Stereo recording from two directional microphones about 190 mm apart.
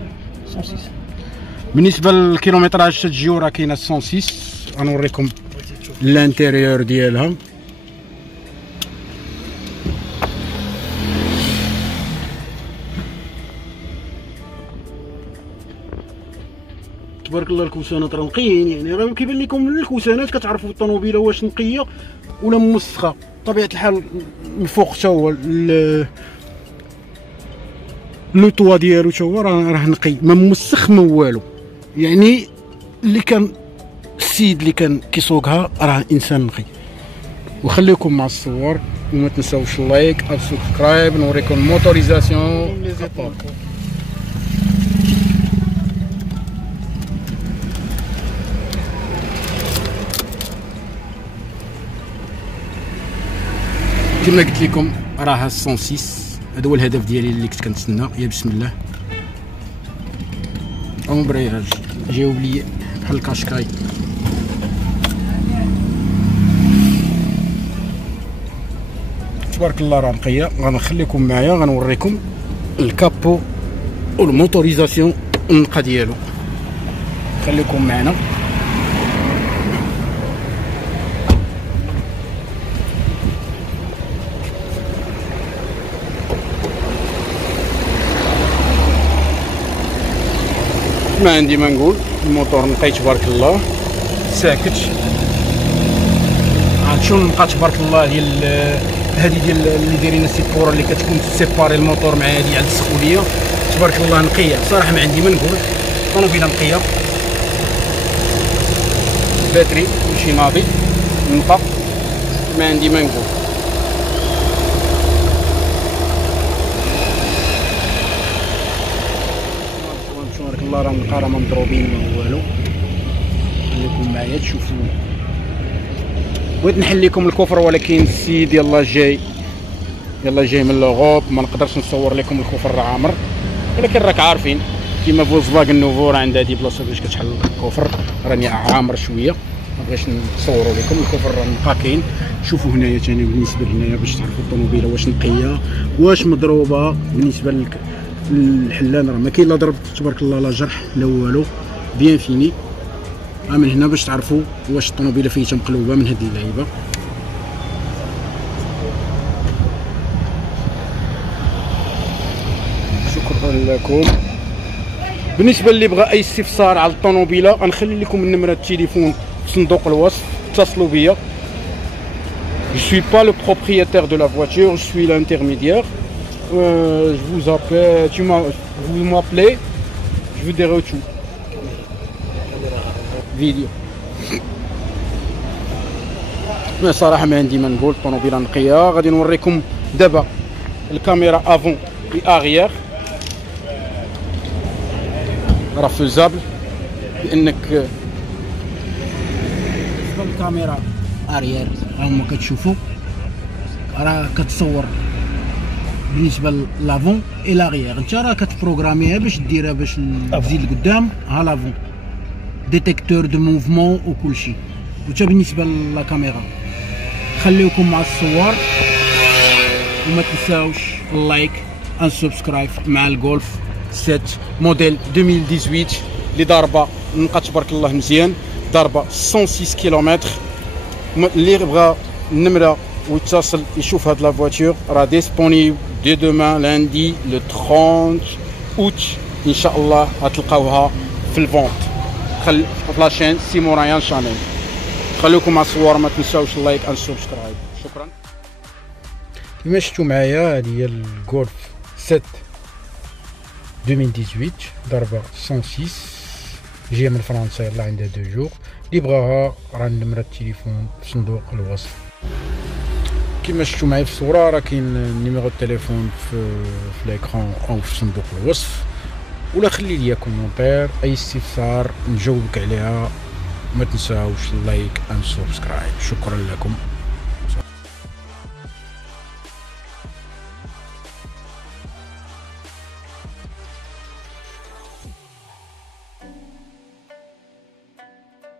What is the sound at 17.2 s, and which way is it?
Speech, 15° left (ahead or behind).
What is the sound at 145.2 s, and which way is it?
Speech, 55° right (ahead or behind).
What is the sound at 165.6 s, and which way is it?
A man's voice, 5° right (ahead or behind).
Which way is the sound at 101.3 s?
Centre (ahead or behind).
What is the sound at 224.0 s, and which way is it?
A man's voice, 15° right (ahead or behind).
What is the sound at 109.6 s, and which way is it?
Speech, 5° right (ahead or behind).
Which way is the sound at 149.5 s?
Centre (ahead or behind).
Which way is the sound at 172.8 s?
5° right (ahead or behind).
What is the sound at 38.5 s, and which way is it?
Speech, 10° right (ahead or behind).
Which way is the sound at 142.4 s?
Centre (ahead or behind).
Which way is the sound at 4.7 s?
10° right (ahead or behind).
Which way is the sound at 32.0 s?
5° right (ahead or behind).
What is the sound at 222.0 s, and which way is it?
Speech, 50° right (ahead or behind).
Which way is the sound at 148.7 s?
10° right (ahead or behind).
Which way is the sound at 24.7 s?
Centre (ahead or behind).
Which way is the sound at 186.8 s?
5° right (ahead or behind).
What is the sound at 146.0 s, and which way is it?
Speech, 5° right (ahead or behind).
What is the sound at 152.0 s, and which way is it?
Speech, centre (ahead or behind).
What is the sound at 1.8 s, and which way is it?
Speech, 5° right (ahead or behind).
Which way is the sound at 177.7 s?
5° right (ahead or behind).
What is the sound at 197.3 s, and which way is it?
Speech, centre (ahead or behind).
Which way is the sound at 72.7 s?
5° left (ahead or behind).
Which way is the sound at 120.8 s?
Centre (ahead or behind).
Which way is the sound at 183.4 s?
5° right (ahead or behind).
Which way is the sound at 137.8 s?
Centre (ahead or behind).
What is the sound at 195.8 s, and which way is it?
Speech, 5° right (ahead or behind).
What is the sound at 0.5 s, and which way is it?
Speech, 30° right (ahead or behind).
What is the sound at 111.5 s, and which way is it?
Speech, 5° right (ahead or behind).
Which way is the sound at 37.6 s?
25° right (ahead or behind).